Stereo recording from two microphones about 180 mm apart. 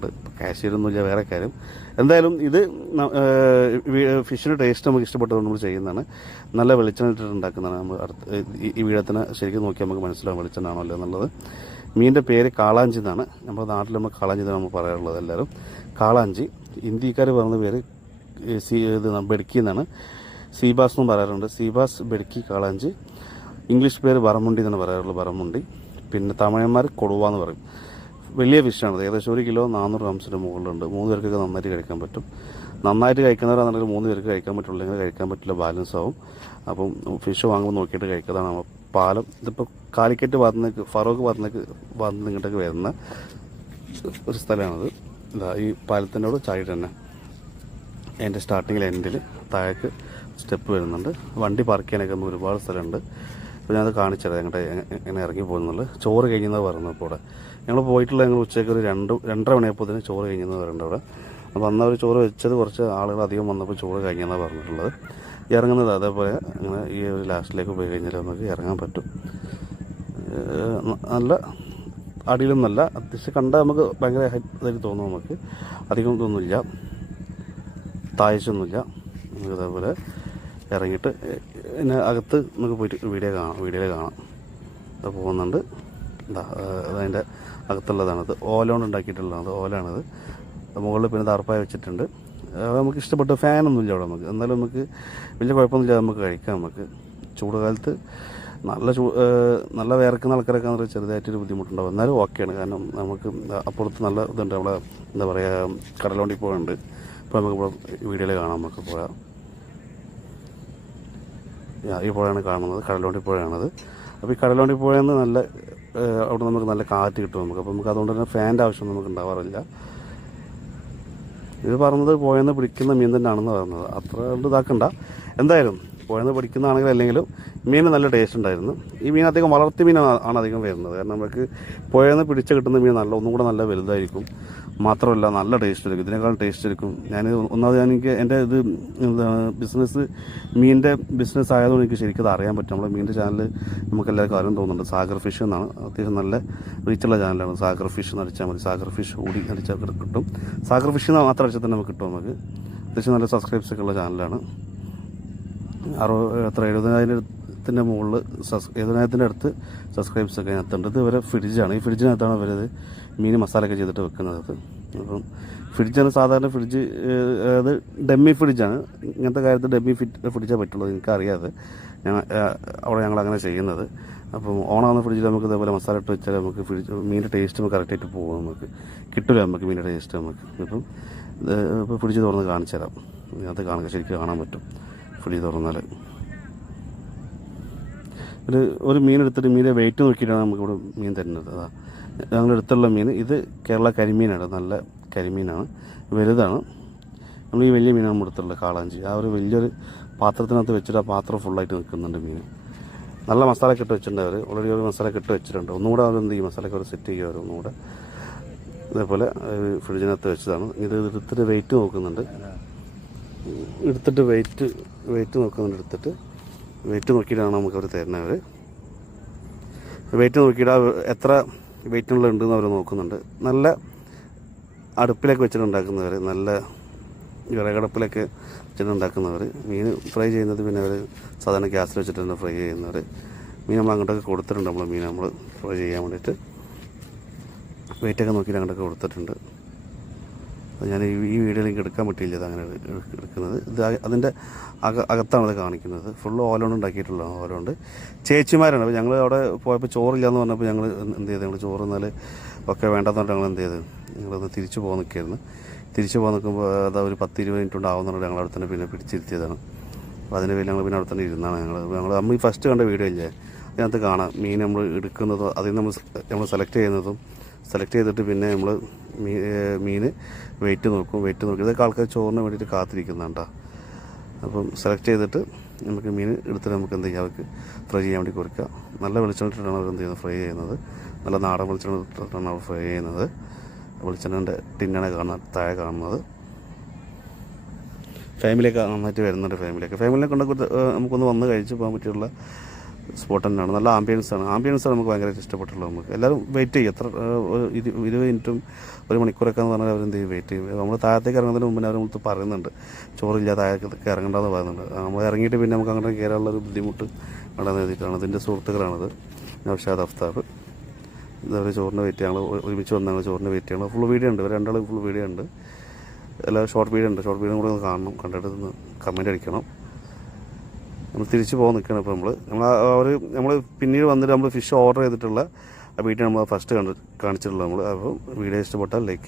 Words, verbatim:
കാശ്മീരൊന്നുമില്ല വേറെ കാര്യം. എന്തായാലും ഇത് ഫിഷിൻ്റെ ടേസ്റ്റ് നമുക്ക് ഇഷ്ടപ്പെട്ടതുകൊണ്ട് നമ്മൾ ചെയ്യുന്നതാണ്. നല്ല വെളിച്ചെണ്ണ ഇട്ടിട്ട് ഉണ്ടാക്കുന്നതാണ്. നമ്മൾ അടുത്ത് ഈ വീഴത്തിന് ശരിക്കും നോക്കിയാൽ നമുക്ക് മനസ്സിലാവും വെളിച്ചെണ്ണ ആണോ അല്ലേ എന്നുള്ളത്. മീനിൻ്റെ പേര് കാളാഞ്ചി എന്നാണ്. നമ്മുടെ നാട്ടിൽ നമ്മൾ കാളാഞ്ചി എന്നാണ് നമ്മൾ പറയാറുള്ളത് എല്ലാവരും. കാളാഞ്ചി, ഹിന്ദിക്കാർ പറയുന്ന പേര് സീ ഇത് ബെഡ്ക്കി എന്നാണ്. സീബാസ് എന്നും പറയാറുണ്ട്. സീബാസ്, ബെഡ്ക്കി, കാളാഞ്ചി. ഇംഗ്ലീഷ് പേര് ബറമുണ്ടി എന്നാണ് പറയാറുള്ളത്, ബറമുണ്ടി. പിന്നെ തമിഴന്മാർ കൊടുവ എന്ന് പറയും. വലിയ ഫിഷാണ്. ഏകദേശം ഒരു കിലോ നാനൂറ് ഗ്രാംസിൻ്റെ മുകളിലുണ്ട്. മൂന്ന് പേർക്കൊക്കെ നന്നായിട്ട് കഴിക്കാൻ പറ്റും. നന്നായിട്ട് കഴിക്കുന്നവരാണെങ്കിൽ മൂന്ന് പേർക്ക് കഴിക്കാൻ പറ്റുള്ളൂ, അല്ലെങ്കിൽ കഴിക്കാൻ പറ്റില്ല, ബാലൻസ് ആവും. അപ്പം ഫിഷ് വാങ്ങുമ്പോൾ നോക്കിയിട്ട് കഴിക്കുന്നതാണ്. പാലം ഇതിപ്പോൾ കാലിക്കറ്റ് ഭാഗത്തുനിന്ന് ഫറൂഖ് ഭാഗത്തുനിന്ന് ഭാഗത്തുനിന്ന് ഇങ്ങോട്ടേക്ക് വരുന്ന ഒരു സ്ഥലമാണത്. ഇതാ ഈ പാലത്തിനോട് ചാടിയിട്ട് തന്നെ അതിൻ്റെ സ്റ്റാർട്ടിങ്ങിൽ എൻഡിൽ താഴേക്ക് സ്റ്റെപ്പ് വരുന്നുണ്ട്. വണ്ടി പാർക്ക് ചെയ്യാനൊക്കെ ഒന്ന് ഒരുപാട് സ്ഥലമുണ്ട്. അപ്പോൾ ഞാനത് കാണിച്ചത് ഞങ്ങളുടെ എങ്ങനെ ഇറങ്ങി പോകുന്നുള്ളൂ. ചോറ് കഴിഞ്ഞെന്നാണ് പറയുന്നത്. ഇപ്പോൾ ഇവിടെ ഞങ്ങൾ പോയിട്ടുള്ള ഞങ്ങൾ ഉച്ചയ്ക്ക് ഒരു രണ്ട് രണ്ടര മണിയപ്പോഴത്തേന് ചോറ് കഴിഞ്ഞെന്ന് പറയുന്നുണ്ട് അവിടെ. അപ്പോൾ അന്ന് അവർ ചോറ് വെച്ചത് കുറച്ച് ആളുകൾ അധികം വന്നപ്പോൾ ചോറ് കഴിഞ്ഞെന്നാണ് പറഞ്ഞിട്ടുള്ളത്. ഇറങ്ങുന്നത് അതേപോലെ അങ്ങനെ ഈ ഒരു ലാസ്റ്റിലേക്ക് പോയി കഴിഞ്ഞാൽ നമുക്ക് ഇറങ്ങാൻ പറ്റും. നല്ല അടിയിലും നല്ല അത്യാവശ്യം കണ്ടാൽ നമുക്ക് ഭയങ്കര ഇതായിട്ട് തോന്നും. നമുക്ക് അധികം ഇതൊന്നുമില്ല, താഴ്ചയൊന്നുമില്ല. നമുക്ക് അതേപോലെ ഇറങ്ങിയിട്ട് പിന്നെ അകത്ത് നമുക്ക് പോയിട്ട് വീഡിയോ കാണാം വീഡിയോയിൽ കാണാം അത് പോകുന്നുണ്ട്. എന്താ അതിൻ്റെ അകത്തുള്ളതാണത്. ഓല കൊണ്ട് ഉണ്ടാക്കിയിട്ടുള്ളതാണ്. ഓലാണത്. മുകളിൽ പിന്നെ തർപ്പായ വെച്ചിട്ടുണ്ട്. നമുക്ക് ഇഷ്ടപ്പെട്ട ഫാനൊന്നുമില്ല അവിടെ നമുക്ക്. എന്നാലും നമുക്ക് വലിയ കുഴപ്പമൊന്നുമില്ല, നമുക്ക് കഴിക്കാം. നമുക്ക് ചൂട് കാലത്ത് നല്ല ചൂ നല്ല വേർക്കുന്ന ആൾക്കാരൊക്കെ എന്ന് പറഞ്ഞാൽ ചെറുതായിട്ടൊരു ബുദ്ധിമുട്ടുണ്ടാവും. എന്നാലും ഓക്കെയാണ്. കാരണം നമുക്ക് അപ്പുറത്ത് നല്ല ഇതുണ്ട്. നമ്മളെ എന്താ പറയുക കടലുണ്ടി പോകുന്നുണ്ട്. ഇപ്പോൾ നമുക്കിപ്പോൾ വീഡിയോയിൽ കാണാം. നമുക്ക് പുഴ ഈ പുഴയാണ് കാണുന്നത്, കടലുണ്ടി പുഴയാണത്. അപ്പോൾ ഈ കടലുണ്ടി പുഴയിൽ നിന്ന് നല്ല അവിടെ നമുക്ക് നല്ല കാറ്റ് കിട്ടും നമുക്ക്. അപ്പോൾ നമുക്ക് അതുകൊണ്ട് തന്നെ ഫാൻ്റെ ആവശ്യം നമുക്ക് ഉണ്ടാവാറില്ല. ഇത് പറഞ്ഞത് പുഴന്ന് പിടിക്കുന്ന മീൻ തന്നെയാണെന്ന് പറഞ്ഞത്. അത്ര കൊണ്ട് ഇതാക്കണ്ട. എന്തായാലും പുഴന്ന് പിടിക്കുന്നതാണെങ്കിലും അല്ലെങ്കിലും മീൻ നല്ല ടേസ്റ്റ് ഉണ്ടായിരുന്നു. ഈ മീൻ അധികം വളർത്തി മീൻ ആണ് അധികം വരുന്നത്. കാരണം നമുക്ക് പുഴന്ന് പിടിച്ച് കിട്ടുന്ന മീൻ നല്ല ഒന്നും കൂടെ നല്ല വലുതായിരിക്കും. മാത്രമല്ല നല്ല ടേസ്റ്റ് എടുക്കും. ഇതിനേക്കാൾ ടേസ്റ്റ് എടുക്കും. ഞാൻ ഒന്നാമത് ഞാൻ എനിക്ക് എൻ്റെ ഇത് എന്താണ് ബിസിനസ് മീനിൻ്റെ ബിസിനസ് ആയതുകൊണ്ട് എനിക്ക് ശരിക്കും ഇത് അറിയാൻ പറ്റും. നമ്മുടെ മീനിൻ്റെ ചാനൽ നമുക്ക് എല്ലാവർക്കും അറിയാൻ തോന്നുന്നുണ്ട്. സാഗർ ഫിഷ് എന്നാണ്. അത്യാവശ്യം നല്ല റീച്ചുള്ള ചാനലാണ്. സാഗർ ഫിഷ് എന്ന് അടിച്ചാൽ മതി. സാഗർ ഫിഷ് കൂടി അടിച്ചാൽ കിട്ടും. സാഗർ ഫിഷ് മാത്രം അടിച്ചാൽ തന്നെ നമുക്ക് കിട്ടും. നമുക്ക് അത്യാവശ്യം നല്ല സബ്സ്ക്രൈബ്സൊക്കെ ഉള്ള ചാനലാണ്. അറുപത് എത്ര എഴുപതിനായിരത്തിൻ്റെ മുകളിൽ സബ്സ് എഴുപതിനായിരത്തിൻ്റെ അടുത്ത് സബ്സ്ക്രൈബ്സൊക്കെ അതിനകത്തുണ്ട്. ഇത് ഇവരെ ഫ്രിഡ്ജാണ്. ഈ ഫ്രിഡ്ജിനകത്താണ് ഇവരത് മീൻ മസാലയൊക്കെ ചെയ്തിട്ട് വെക്കുന്നത്. അപ്പം ഫ്രിഡ്ജാണ് സാധാരണ ഫ്രിഡ്ജ്. അത് ഡമ്മി ഫ്രിഡ്ജാണ്. ഇങ്ങനത്തെ കാര്യത്തിൽ ഡമ്മി ഫിറ്റ് ഫ്രിഡ്ജാണ് പറ്റുള്ളൂ. എനിക്കറിയാതെ ഞാൻ അവിടെ ഞങ്ങൾ അങ്ങനെ ചെയ്യുന്നത്. അപ്പം ഓണാകുന്ന ഫ്രിഡ്ജിൽ നമുക്ക് ഇതേപോലെ മസാല ഇട്ട് വെച്ചാൽ നമുക്ക് ഫ്രിഡ്ജ് മീനിൻ്റെ ടേസ്റ്റ് നമുക്ക് കറക്റ്റായിട്ട് പോകും. നമുക്ക് കിട്ടില്ല നമുക്ക് മീനിൻ്റെ ടേസ്റ്റ് നമുക്ക്. ഇപ്പം ഇത് ഇപ്പോൾ ഫ്രിഡ്ജ് തുറന്ന് കാണിച്ചു തരാം. ഇതിനകത്ത് കാണാൻ ശരിക്കും കാണാൻ പറ്റും ഫ്രിഡ്ജ് തുറന്നാൽ. ഒരു ഒരു മീൻ എടുത്തിട്ട് മീനെ വെയിറ്റ് നോക്കിയിട്ടാണ് നമുക്കിവിടെ മീൻ തരുന്നത്. അതാ ഞങ്ങളെടുത്തുള്ള മീൻ ഇത് കേരള കരിമീനാണ്, നല്ല കരിമീനാണ്, വലുതാണ്. നമ്മൾ ഈ വലിയ മീനാണ് എടുത്തുള്ളത്, കാളാഞ്ചി. ആ ഒരു വലിയൊരു പാത്രത്തിനകത്ത് വെച്ചിട്ട് ആ പാത്രം ഫുള്ളായിട്ട് നിൽക്കുന്നുണ്ട് മീൻ. നല്ല മസാല കെട്ട് വെച്ചിട്ടുണ്ട് അവർ, ഓൾറെഡി ഒരു മസാല കെട്ട് വെച്ചിട്ടുണ്ട്. ഒന്നുകൂടെ അതെന്ത് ഈ മസാലയൊക്കെ അവർ സെറ്റ് ചെയ്യുക, അവർ ഒന്നുകൂടെ ഇതേപോലെ ഫ്രിഡ്ജിനകത്ത് വെച്ചതാണ്. ഇത് എടുത്തിട്ട് വെയിറ്റ് നോക്കുന്നുണ്ട്, എടുത്തിട്ട് വെയിറ്റ് വെയിറ്റ് നോക്കുന്നുണ്ട് എടുത്തിട്ട് വെയിറ്റ് നോക്കിയിട്ടാണ് നമുക്കവർ തരുന്നവർ. വെയിറ്റ് നോക്കിയിട്ട് എത്ര വെയിറ്റിനുള്ള ഉണ്ടെന്ന് അവർ നോക്കുന്നുണ്ട്. നല്ല അടുപ്പിലൊക്കെ വെച്ചിട്ട് ഉണ്ടാക്കുന്നവർ, നല്ല വിറകടുപ്പിലൊക്കെ വെച്ചിട്ട് ഉണ്ടാക്കുന്നവർ. മീൻ ഫ്രൈ ചെയ്യുന്നത് പിന്നെ അവർ സാധാരണ ഗ്യാസിൽ വെച്ചിട്ടാണ് ഫ്രൈ ചെയ്യുന്നവർ. മീൻ നമ്മൾ അങ്ങോട്ടൊക്കെ കൊടുത്തിട്ടുണ്ട്, നമ്മൾ മീൻ നമ്മൾ ഫ്രൈ ചെയ്യാൻ വേണ്ടിയിട്ട് വെയിറ്റൊക്കെ നോക്കിയിട്ട് അങ്ങോട്ടൊക്കെ കൊടുത്തിട്ടുണ്ട്. ഞാൻ ഈ വീഡിയോയിൽ എനിക്ക് എടുക്കാൻ പറ്റിയില്ല അത് അങ്ങനെ എടുക്കുന്നത്. ഇത് അതിൻ്റെ അക അകത്താണത് കാണിക്കുന്നത്. ഫുള്ള് ഓലോണ്ട് ഉണ്ടാക്കിയിട്ടുള്ളതാണ്, ഓലോണ്ട് ചേച്ചിമാരാണ്. അപ്പോൾ ഞങ്ങൾ അവിടെ പോയപ്പോൾ ചോറില്ലാന്ന് പറഞ്ഞപ്പോൾ ഞങ്ങൾ എന്ത് ചെയ്ത്, ഞങ്ങൾ ചോറ് എന്നാൽ ഒക്കെ വേണ്ടെന്ന് പറഞ്ഞിട്ട് ഞങ്ങൾ എന്ത് ചെയ്ത് ഞങ്ങളത് തിരിച്ചു പോകാൻ നിൽക്കുകയായിരുന്നു. തിരിച്ചു പോകാൻ നിൽക്കുമ്പോൾ അത് ഒരു പത്ത് ഇരുപത് മിനിറ്റ് ഉണ്ടാവുന്നുണ്ട്. ഞങ്ങൾ അവിടെ തന്നെ പിന്നെ പിടിച്ചിരുത്തിയതാണ്. അപ്പോൾ അതിന് പേര് ഞങ്ങൾ പിന്നെ അവിടെ തന്നെ ഇരുന്നാണ് ഞങ്ങൾ ഞങ്ങൾ നമ്മൾ ഈ ഫസ്റ്റ് കണ്ട വീഡിയോ ഇല്ലേ അതിനകത്ത് കാണാം മീൻ നമ്മൾ എടുക്കുന്നതും അതിൽ നമ്മൾ നമ്മൾ സെലക്ട് ചെയ്യുന്നതും സെലക്ട് ചെയ്തിട്ട് പിന്നെ നമ്മൾ മീ മീൻ വെയിറ്റ് നോക്കും. വെയിറ്റ് നോക്കി ഇതൊക്കെ ആൾക്കാർ ചോറിന് വേണ്ടിയിട്ട് കാത്തിരിക്കുന്നുണ്ടോ. അപ്പം സെലക്ട് ചെയ്തിട്ട് നമുക്ക് മീൻ എടുത്തിട്ട് നമുക്ക് എന്ത് ചെയ്യാം, അവർക്ക് ഫ്രൈ ചെയ്യാൻ വേണ്ടി കൊടുക്കുക. നല്ല വെളിച്ചെണ്ണയിട്ടാണ് അവർ എന്ത് ചെയ്യുന്നത് ഫ്രൈ ചെയ്യുന്നത്. നല്ല നാടൻ വെളിച്ചെണ്ണ ഇട്ടിട്ടാണ് അവർ ഫ്രൈ ചെയ്യുന്നത്. വെളിച്ചെണ്ണൻ്റെ ടിന്നാണ് കാണുന്നത് താഴെ കാണുന്നത്. ഫാമിലിയൊക്കെ നന്നായിട്ട് വരുന്നുണ്ട്. ഫാമിലിയൊക്കെ ഫാമിലിനെ കൊണ്ടൊക്കെ നമുക്കൊന്ന് വന്ന് കഴിച്ച് പോകാൻ പറ്റിയുള്ള സ്പോട്ട് തന്നെയാണ്. നല്ല ആംബിയൻസാണ്. ആംബിയൻസാണ് നമുക്ക് ഭയങ്കരമായിട്ട് ഇഷ്ടപ്പെട്ടുള്ളത്. നമുക്ക് എല്ലാവരും വെയിറ്റ് ചെയ്യും. എത്ര ഒരു ഇരുപത് മിനിറ്റും ഒരു മണിക്കൂറൊക്കെ എന്ന് പറഞ്ഞാൽ അവരെന്ത് ചെയ്യും, വെയിറ്റ് ചെയ്യും. നമ്മൾ താഴത്തേക്ക് ഇറങ്ങുന്നതിന് മുമ്പ് അവർ നമുക്ക് പറയുന്നുണ്ട് ചോറില്ല താഴത്തേക്ക് ഇറങ്ങേണ്ടതെന്ന് പറയുന്നുണ്ട്. നമ്മൾ ഇറങ്ങിയിട്ട് പിന്നെ നമുക്ക് അങ്ങനെ കയറാനുള്ളൊരു ബുദ്ധിമുട്ട് വേണ്ടെന്ന് എഴുതിയിട്ടാണ്. ഇതിൻ്റെ സുഹൃത്തുക്കളാണത്, നൗഷാദ് അഫ്താബ്. ഇതവർ ചോറിൻ്റെ വെയിറ്റ് ഞങ്ങൾ ഒരുമിച്ച് വന്നാണ് ചോറിൻ്റെ വെയിറ്റ് ഞങ്ങൾ ഫുൾ വീഡിയോ ഉണ്ട്. ഇവർ രണ്ടാളും ഫുൾ വീഡിയോ ഉണ്ട്, എല്ലാ ഷോർട്ട് വീഡിയോ ഉണ്ട്. ഷോർട്ട് വീഡിയോ കൂടെ ഒന്ന് കാണണം, കണ്ടിട്ട് ഒന്ന് കമൻറ്റ് അടിക്കണം. നമ്മൾ തിരിച്ച് പോകാൻ നിൽക്കണം. ഇപ്പോൾ നമ്മൾ നമ്മൾ അവർ നമ്മൾ പിന്നീട് വന്നിട്ട് നമ്മൾ ഫിഷ് ഓർഡർ ചെയ്തിട്ടുള്ള ആ വീഡിയോ നമ്മൾ ഫസ്റ്റ് കണ്ട് കാണിച്ചിട്ടുള്ളത് നമ്മൾ. അപ്പോൾ വീഡിയോ ഇഷ്ടപ്പെട്ടാൽ ലൈക്ക്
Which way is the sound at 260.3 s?
5° left (ahead or behind).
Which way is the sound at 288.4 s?
Centre (ahead or behind).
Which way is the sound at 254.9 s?
15° left (ahead or behind).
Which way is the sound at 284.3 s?
15° left (ahead or behind).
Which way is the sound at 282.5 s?
5° left (ahead or behind).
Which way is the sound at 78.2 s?
20° left (ahead or behind).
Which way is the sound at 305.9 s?
10° left (ahead or behind).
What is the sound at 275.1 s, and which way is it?
Speech, 15° left (ahead or behind).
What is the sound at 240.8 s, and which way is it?
Speech, 10° left (ahead or behind).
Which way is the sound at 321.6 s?
15° left (ahead or behind).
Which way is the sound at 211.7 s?
20° left (ahead or behind).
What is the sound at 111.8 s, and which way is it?
Speech, 20° left (ahead or behind).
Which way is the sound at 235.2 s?
5° left (ahead or behind).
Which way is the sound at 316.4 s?
15° left (ahead or behind).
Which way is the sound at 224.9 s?
15° left (ahead or behind).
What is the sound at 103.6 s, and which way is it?
Speech, centre (ahead or behind).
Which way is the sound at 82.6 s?
10° left (ahead or behind).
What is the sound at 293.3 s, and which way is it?
Speech, 5° left (ahead or behind).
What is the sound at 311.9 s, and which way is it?
Speech, 15° left (ahead or behind).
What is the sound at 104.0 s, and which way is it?
Speech, 20° left (ahead or behind).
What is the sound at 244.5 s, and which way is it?
Speech, 20° left (ahead or behind).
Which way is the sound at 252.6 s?
5° left (ahead or behind).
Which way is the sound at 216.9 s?
5° left (ahead or behind).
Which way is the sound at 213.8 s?
5° left (ahead or behind).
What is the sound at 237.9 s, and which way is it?
Speech, 15° left (ahead or behind).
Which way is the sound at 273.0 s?
10° left (ahead or behind).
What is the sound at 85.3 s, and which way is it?
Speech, 10° left (ahead or behind).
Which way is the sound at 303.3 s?
15° left (ahead or behind).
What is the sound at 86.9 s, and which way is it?
A man's voice, 20° left (ahead or behind).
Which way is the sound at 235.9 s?
10° left (ahead or behind).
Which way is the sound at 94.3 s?
20° left (ahead or behind).